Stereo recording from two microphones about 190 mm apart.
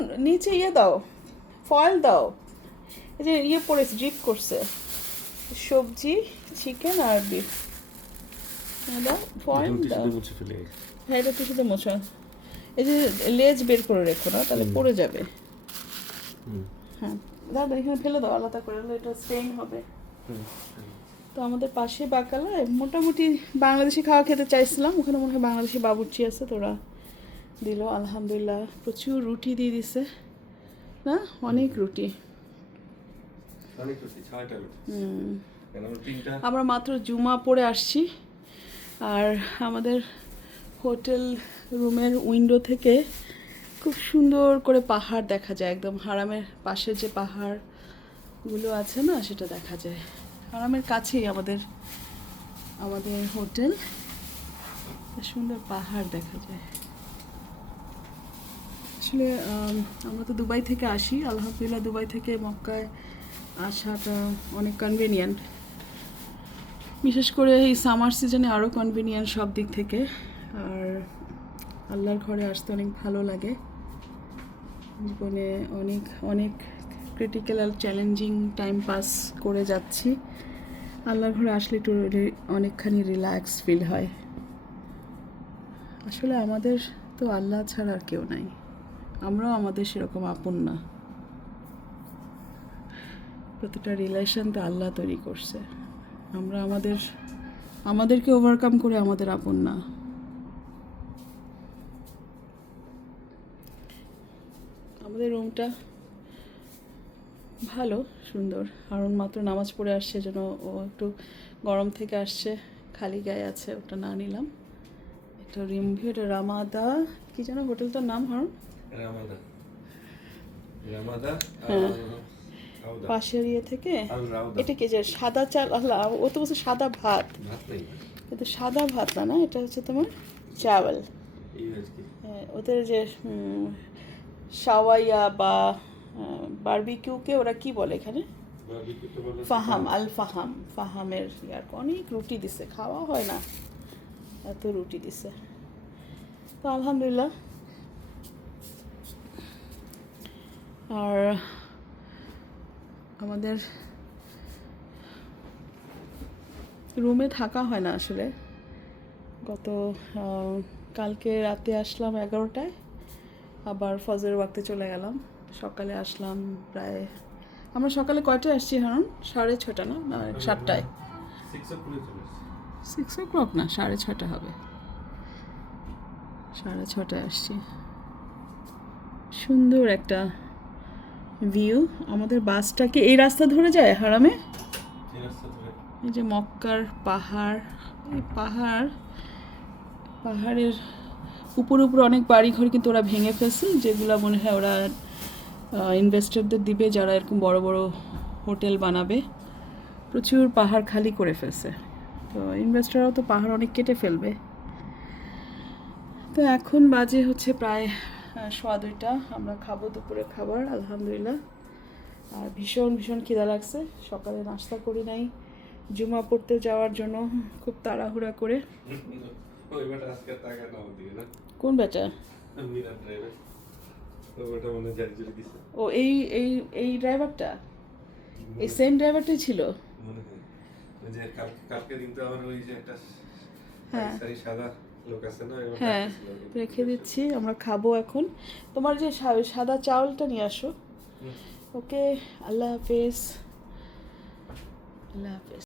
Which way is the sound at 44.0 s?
5° left (ahead or behind).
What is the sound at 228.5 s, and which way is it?
A woman's voice, 20° left (ahead or behind).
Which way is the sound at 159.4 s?
15° left (ahead or behind).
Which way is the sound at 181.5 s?
15° left (ahead or behind).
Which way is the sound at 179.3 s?
10° left (ahead or behind).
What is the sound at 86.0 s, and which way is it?
A woman's voice, 15° left (ahead or behind).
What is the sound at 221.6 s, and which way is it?
Speech, 30° left (ahead or behind).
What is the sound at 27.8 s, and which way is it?
A woman's voice, 40° left (ahead or behind).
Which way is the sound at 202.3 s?
45° left (ahead or behind).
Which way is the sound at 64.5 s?
15° left (ahead or behind).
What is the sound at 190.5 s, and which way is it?
Speech, centre (ahead or behind).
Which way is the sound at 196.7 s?
Centre (ahead or behind).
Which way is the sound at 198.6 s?
30° left (ahead or behind).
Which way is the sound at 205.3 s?
25° left (ahead or behind).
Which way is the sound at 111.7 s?
Centre (ahead or behind).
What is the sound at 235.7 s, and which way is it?
Speech, 5° left (ahead or behind).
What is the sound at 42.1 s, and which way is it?
Speech, 40° left (ahead or behind).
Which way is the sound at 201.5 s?
10° left (ahead or behind).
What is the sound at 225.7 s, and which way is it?
Speech, 5° left (ahead or behind).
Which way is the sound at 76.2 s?
15° left (ahead or behind).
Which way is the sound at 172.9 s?
20° left (ahead or behind).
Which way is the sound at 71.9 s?
20° left (ahead or behind).